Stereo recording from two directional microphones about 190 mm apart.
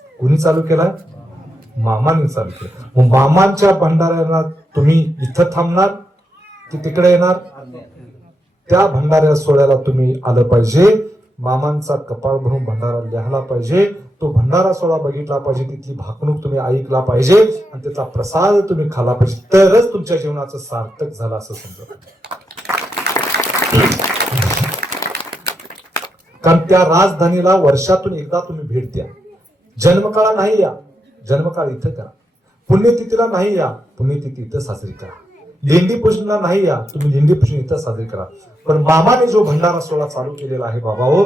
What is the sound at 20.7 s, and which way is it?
A man's voice, 15° right (ahead or behind).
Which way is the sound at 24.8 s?
60° right (ahead or behind).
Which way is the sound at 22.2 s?
60° right (ahead or behind).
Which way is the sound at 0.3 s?
15° right (ahead or behind).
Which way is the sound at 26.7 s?
15° right (ahead or behind).